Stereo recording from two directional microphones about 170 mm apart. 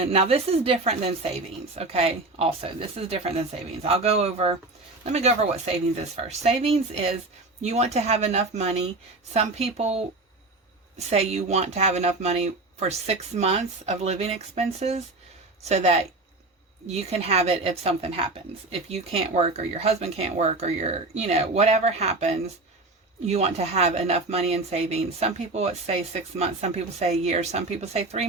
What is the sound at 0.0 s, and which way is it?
Speech, 35° right (ahead or behind).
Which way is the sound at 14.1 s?
35° right (ahead or behind).